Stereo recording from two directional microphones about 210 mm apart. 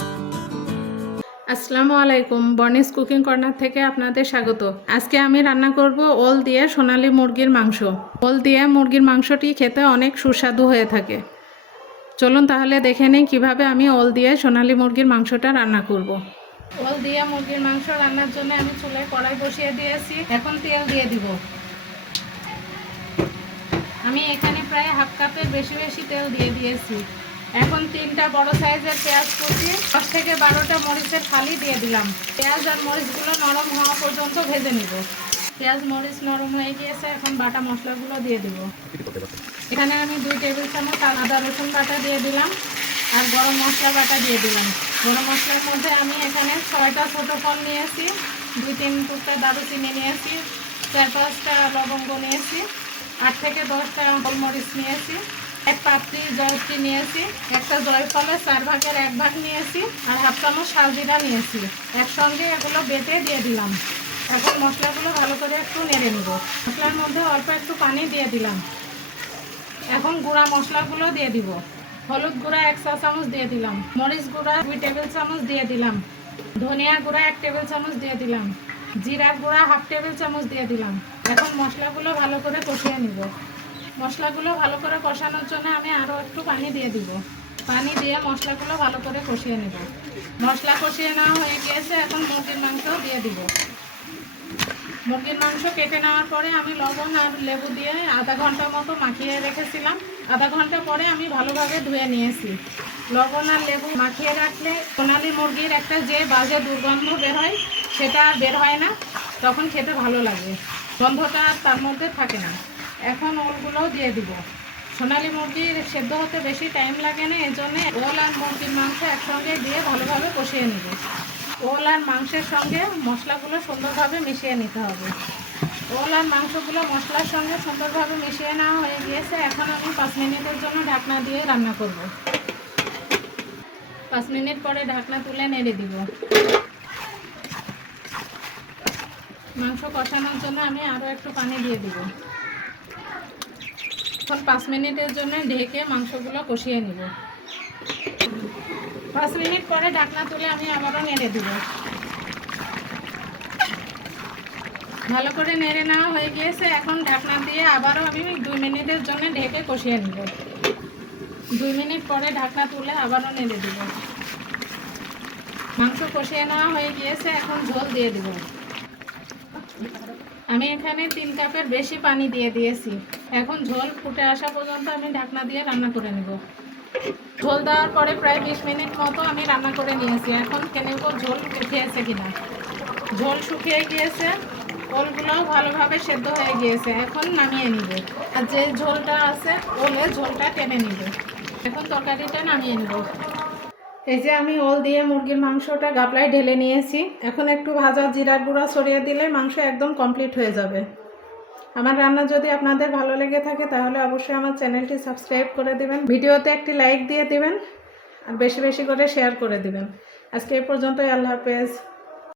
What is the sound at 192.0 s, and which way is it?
A woman's voice, 25° left (ahead or behind).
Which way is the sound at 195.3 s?
15° left (ahead or behind).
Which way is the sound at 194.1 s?
40° left (ahead or behind).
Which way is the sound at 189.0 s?
20° left (ahead or behind).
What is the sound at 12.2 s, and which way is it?
Speech, 50° left (ahead or behind).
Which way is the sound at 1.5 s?
55° left (ahead or behind).